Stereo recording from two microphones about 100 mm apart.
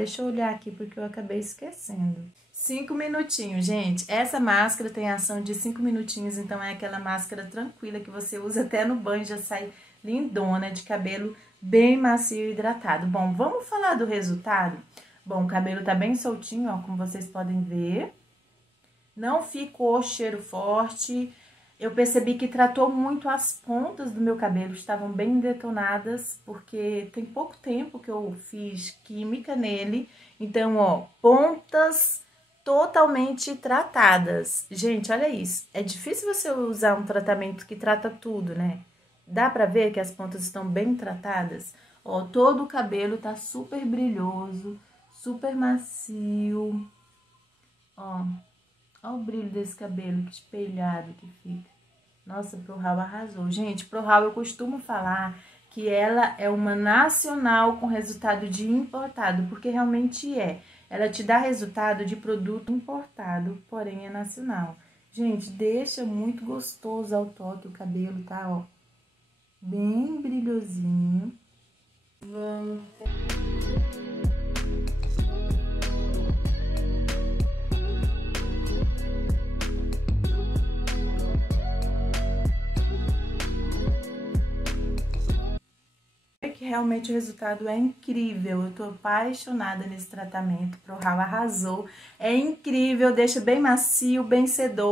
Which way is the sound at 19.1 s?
10° right (ahead or behind).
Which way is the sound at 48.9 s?
15° left (ahead or behind).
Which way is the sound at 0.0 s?
Centre (ahead or behind).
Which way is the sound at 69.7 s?
35° right (ahead or behind).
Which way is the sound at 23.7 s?
10° right (ahead or behind).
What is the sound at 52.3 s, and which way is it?
A woman's voice, 5° left (ahead or behind).